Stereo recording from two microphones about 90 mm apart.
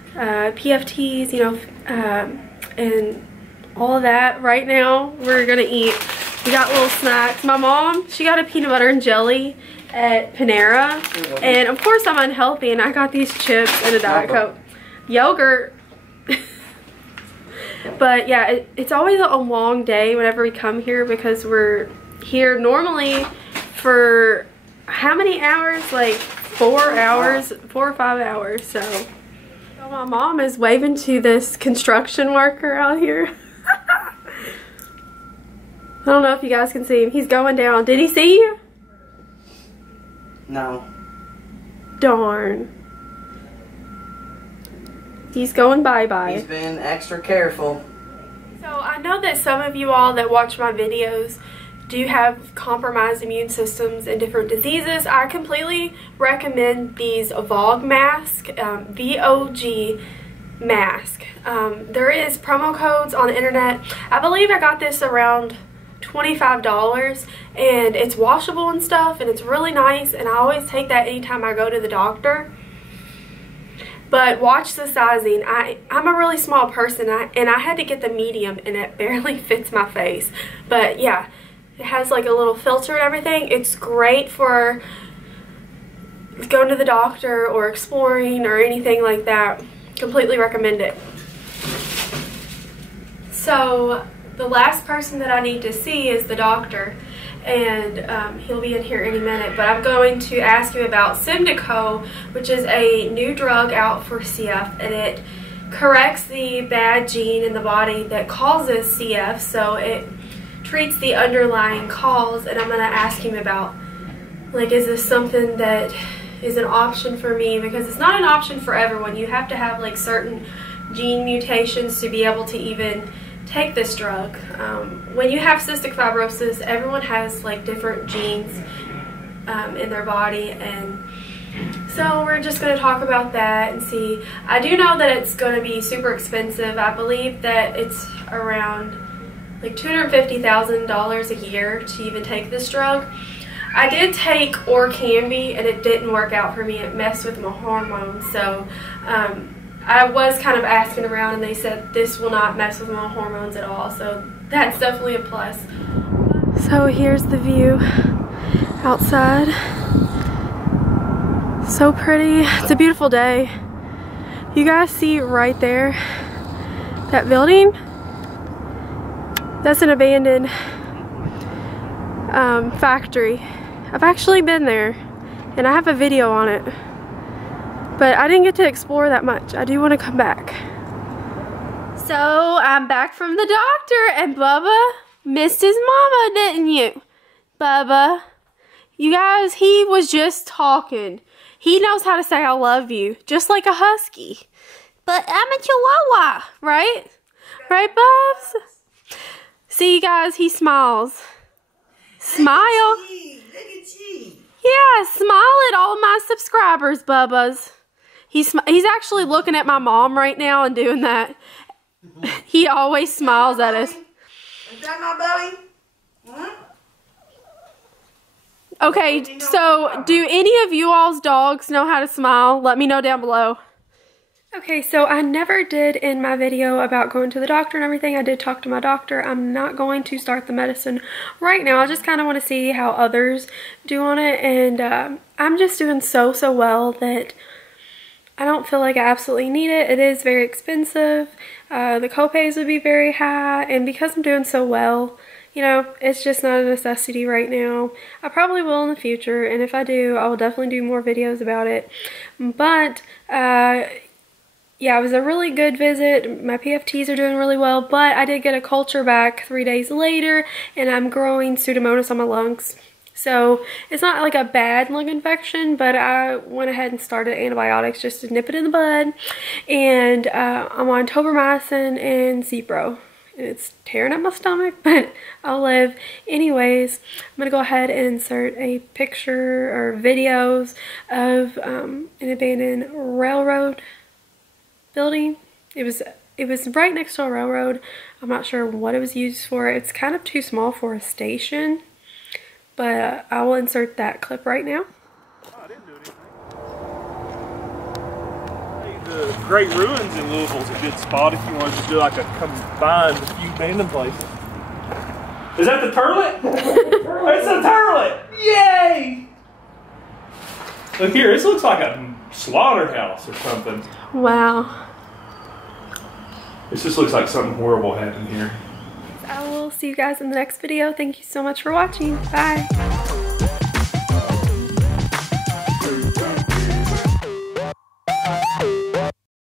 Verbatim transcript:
uh, P F Ts, you know, uh, and all of that. Right now, we're gonna eat. We got little snacks. My mom, she got a peanut butter and jelly at Panera, and of course I'm unhealthy, and I got these chips and a Diet Coke. Yogurt. But yeah, it, it's always a long day whenever we come here because we're here normally for how many hours? Like four hours, four or five hours. So, so my mom is waving to this construction worker out here. I don't know if you guys can see him. He's going down. Did he see you? No. Darn. He's going bye-bye. He's been extra careful. So I know that some of you all that watch my videos do have compromised immune systems and different diseases. I completely recommend these VOG mask, um, V O G mask. Um, there is promo codes on the internet. I believe I got this around twenty-five dollars, and it's washable and stuff, and it's really nice, and I always take that anytime I go to the doctor. But watch the sizing. I, I'm a really small person, I, and I had to get the medium, and it barely fits my face. But yeah, it has like a little filter and everything. It's great for going to the doctor or exploring or anything like that. Completely recommend it. So the last person that I need to see is the doctor, and um, he'll be in here any minute, but I'm going to ask you about Symdeko, which is a new drug out for C F, and it corrects the bad gene in the body that causes C F, so it treats the underlying cause. And I'm going to ask him about, like, is this something that is an option for me? Because it's not an option for everyone. You have to have like certain gene mutations to be able to even take this drug. Um, when you have cystic fibrosis, everyone has like different genes um, in their body, and so we're just going to talk about that and see. I do know that it's going to be super expensive. I believe that it's around like two hundred fifty thousand dollars a year to even take this drug. I did take Orkambi, and it didn't work out for me. It messed with my hormones, so um, I was kind of asking around, and they said this will not mess with my hormones at all, so that's definitely a plus. So here's the view outside. So pretty. It's a beautiful day. You guys see right there that building? That's an abandoned um, factory. I've actually been there, and I have a video on it. But I didn't get to explore that much. I do want to come back. So I'm back from the doctor, and Bubba missed his mama, didn't you? Bubba, you guys, he was just talking. He knows how to say I love you, just like a husky. But I'm a chihuahua, right? Right, Bubs? See, you guys, he smiles. Smile. Look at you. Look at you. Yeah, smile at all my subscribers, Bubba's. He's, he's actually looking at my mom right now and doing that. He always smiles at us. Is that my belly? Huh? Okay, so do any of you all's dogs know how to smile? Let me know down below. Okay, so I never did in my video about going to the doctor and everything. I did talk to my doctor. I'm not going to start the medicine right now. I just kind of want to see how others do on it. And uh, I'm just doing so, so well that I don't feel like I absolutely need it. It is very expensive. Uh, the copays would be very high. And because I'm doing so well, you know, it's just not a necessity right now. I probably will in the future. And if I do, I will definitely do more videos about it. But, uh... yeah, it was a really good visit. My P F Ts are doing really well, but I did get a culture back three days later, and I'm growing Pseudomonas on my lungs. So it's not like a bad lung infection, but I went ahead and started antibiotics just to nip it in the bud. And uh, I'm on tobramycin and Cipro. And it's tearing up my stomach, but I'll live. Anyways, I'm going to go ahead and insert a picture or videos of um, an abandoned railroad building. It was it was right next to a railroad. I'm not sure what it was used for. It's kind of too small for a station, but uh, I will insert that clip right now. Oh, I didn't do anything. The Great Ruins in Louisville is a good spot if you wanted to do like a combined a few abandoned places. Is that the turlet? It's a turlet! Yay! Look here, this looks like a slaughterhouse or something. Wow. This just looks like something horrible happened here. I will see you guys in the next video. Thank you so much for watching. Bye.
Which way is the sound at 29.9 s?
5° left (ahead or behind).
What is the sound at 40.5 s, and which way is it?
A woman's voice, 10° left (ahead or behind).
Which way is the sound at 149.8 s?
10° left (ahead or behind).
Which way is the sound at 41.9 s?
15° left (ahead or behind).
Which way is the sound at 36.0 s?
15° left (ahead or behind).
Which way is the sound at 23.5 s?
15° left (ahead or behind).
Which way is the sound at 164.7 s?
Centre (ahead or behind).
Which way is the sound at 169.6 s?
Centre (ahead or behind).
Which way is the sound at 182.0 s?
Centre (ahead or behind).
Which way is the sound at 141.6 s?
20° left (ahead or behind).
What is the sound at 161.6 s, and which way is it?
Speech, centre (ahead or behind).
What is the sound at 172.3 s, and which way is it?
A woman's voice, centre (ahead or behind).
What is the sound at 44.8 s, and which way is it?
Speech, 15° left (ahead or behind).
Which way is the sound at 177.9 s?
Centre (ahead or behind).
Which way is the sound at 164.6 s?
Centre (ahead or behind).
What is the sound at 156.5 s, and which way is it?
Speech, centre (ahead or behind).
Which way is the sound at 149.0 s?
10° left (ahead or behind).